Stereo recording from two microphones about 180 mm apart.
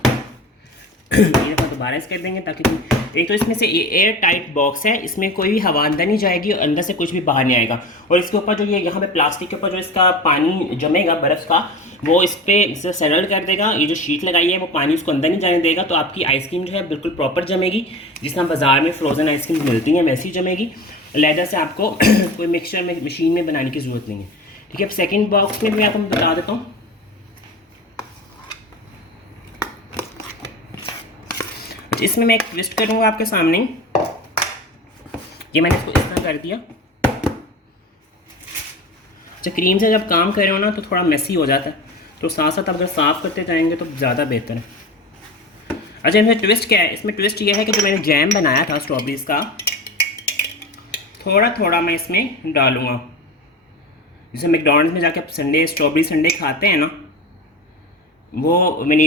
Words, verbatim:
ये तो दोबारा इसके देंगे ताकि एक तो इसमें से एयर टाइट बॉक्स है, इसमें कोई भी हवा अंदर नहीं जाएगी और अंदर से कुछ भी बाहर नहीं आएगा। और इसके ऊपर जो ये यहाँ पे प्लास्टिक के ऊपर जो इसका पानी जमेगा बर्फ़ का, वो इस पर इसे सेटल कर देगा। ये जो शीट लगाई है वो पानी उसको अंदर नहीं जाने देगा, तो आपकी आइसक्रीम जो है बिल्कुल प्रॉपर जमेगी, जिस तरह बाज़ार में फ्रोज़न आइसक्रीम मिलती हैं वैसी जमेगी। लहदा से आपको कोई मिक्सचर में मशीन में बनाने की ज़रूरत नहीं है, ठीक है। अब सेकेंड बॉक्स में भी आपको बता देता हूँ। इसमें मैं एक ट्विस्ट करूँगा आपके सामने, ये मैंने इसको इस तरह कर दिया। अच्छा, क्रीम से जब काम कर रहे हो ना तो थोड़ा मेसी हो जाता है, तो साथ साथ अगर साफ़ करते जाएंगे तो ज़्यादा बेहतर है। अच्छा, इसमें ट्विस्ट क्या है? इसमें ट्विस्ट ये है कि जो मैंने जैम बनाया था स्ट्रॉबेरीज़ का, थोड़ा थोड़ा मैं इसमें डालूँगा। जैसे मैकडॉनल्ड्स में जाके आप संडे स्ट्रॉबेरी संडे खाते हैं ना, वो मैंने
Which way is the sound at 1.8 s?
75° left (ahead or behind).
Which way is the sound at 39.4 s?
50° left (ahead or behind).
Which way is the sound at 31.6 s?
60° left (ahead or behind).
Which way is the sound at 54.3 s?
60° left (ahead or behind).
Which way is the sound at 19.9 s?
45° left (ahead or behind).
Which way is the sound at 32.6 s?
60° left (ahead or behind).